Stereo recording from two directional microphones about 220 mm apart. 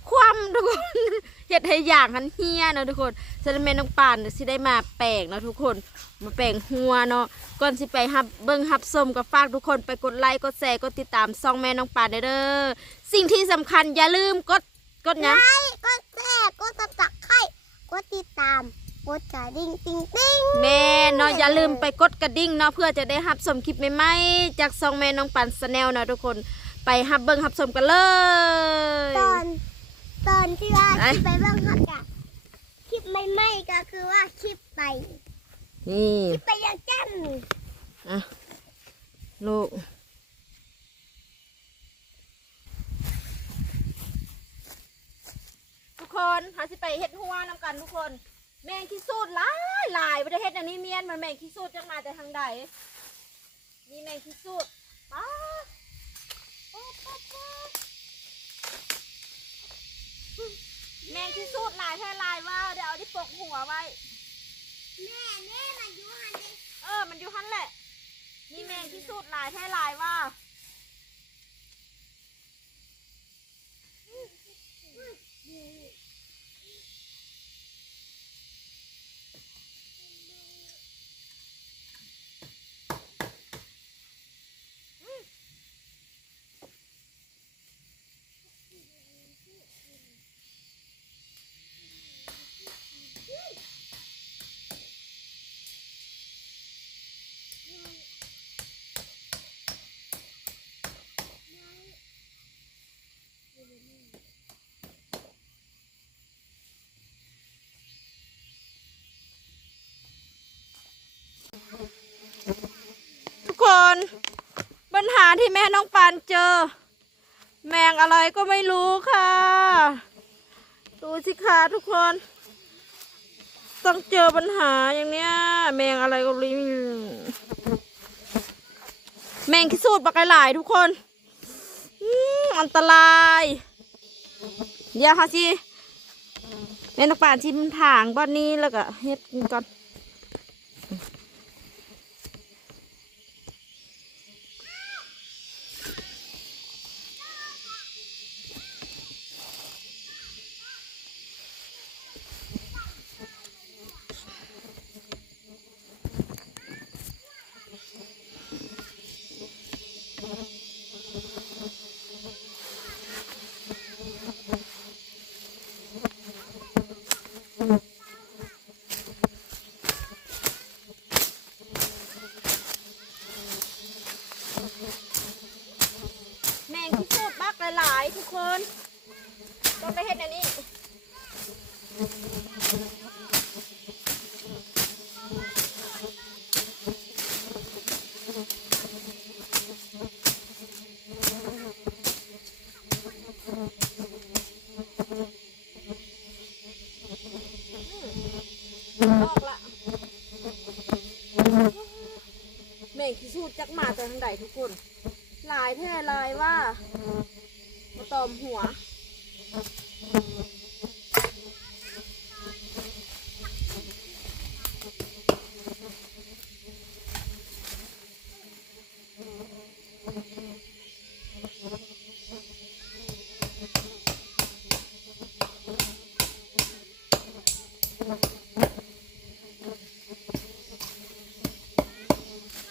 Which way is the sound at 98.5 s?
5° left (ahead or behind).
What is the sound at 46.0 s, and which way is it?
Speech, 5° left (ahead or behind).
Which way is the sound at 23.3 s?
Centre (ahead or behind).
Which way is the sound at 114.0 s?
15° right (ahead or behind).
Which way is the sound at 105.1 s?
5° left (ahead or behind).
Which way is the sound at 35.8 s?
15° right (ahead or behind).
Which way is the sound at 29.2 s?
10° left (ahead or behind).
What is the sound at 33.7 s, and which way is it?
A child's voice, 45° left (ahead or behind).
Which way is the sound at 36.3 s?
40° left (ahead or behind).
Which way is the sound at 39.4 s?
5° right (ahead or behind).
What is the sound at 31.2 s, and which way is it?
A child's voice, 15° left (ahead or behind).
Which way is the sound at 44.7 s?
15° left (ahead or behind).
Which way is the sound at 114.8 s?
Centre (ahead or behind).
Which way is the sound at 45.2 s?
10° left (ahead or behind).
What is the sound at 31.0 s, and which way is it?
Speech, 5° right (ahead or behind).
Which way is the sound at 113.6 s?
Centre (ahead or behind).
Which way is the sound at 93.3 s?
50° left (ahead or behind).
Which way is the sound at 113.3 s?
15° right (ahead or behind).